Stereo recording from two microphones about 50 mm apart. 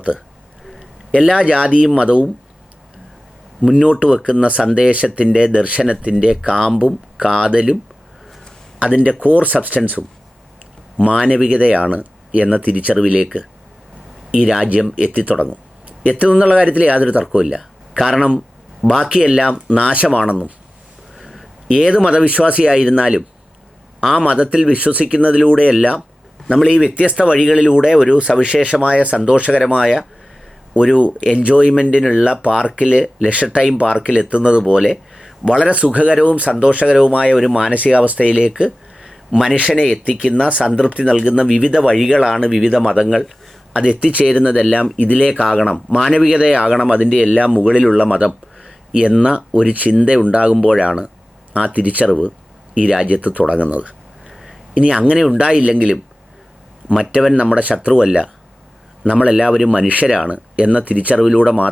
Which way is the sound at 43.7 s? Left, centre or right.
Centre.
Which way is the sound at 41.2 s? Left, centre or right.
Centre.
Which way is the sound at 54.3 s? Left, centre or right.
Centre.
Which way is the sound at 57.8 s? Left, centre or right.
Centre.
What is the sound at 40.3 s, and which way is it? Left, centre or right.
Speech, centre.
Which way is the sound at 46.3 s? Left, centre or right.
Centre.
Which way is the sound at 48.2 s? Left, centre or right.
Centre.